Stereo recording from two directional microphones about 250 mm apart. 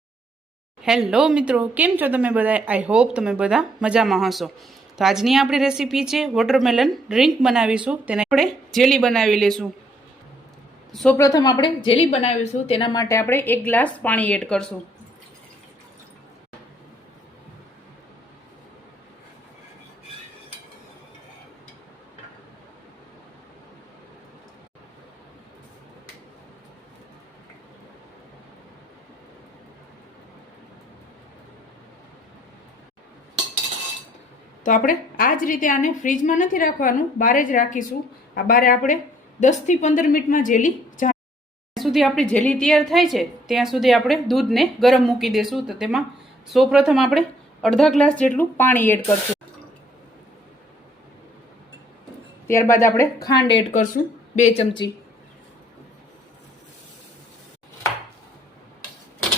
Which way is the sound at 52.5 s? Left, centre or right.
Centre.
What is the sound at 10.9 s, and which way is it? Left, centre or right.
A woman's voice, centre.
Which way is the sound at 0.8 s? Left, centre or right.
Centre.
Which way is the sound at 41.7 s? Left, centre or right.
Centre.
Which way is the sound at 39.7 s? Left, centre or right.
Left.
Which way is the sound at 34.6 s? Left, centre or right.
Left.